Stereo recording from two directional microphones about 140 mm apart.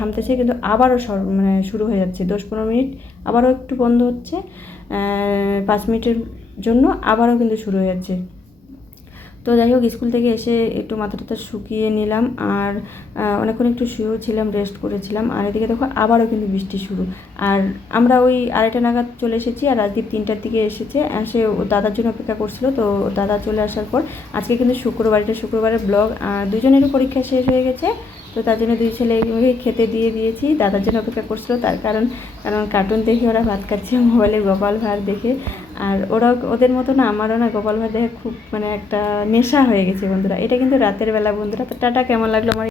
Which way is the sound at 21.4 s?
15° left (ahead or behind).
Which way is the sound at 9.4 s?
15° left (ahead or behind).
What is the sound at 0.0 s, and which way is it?
A woman's voice, 10° left (ahead or behind).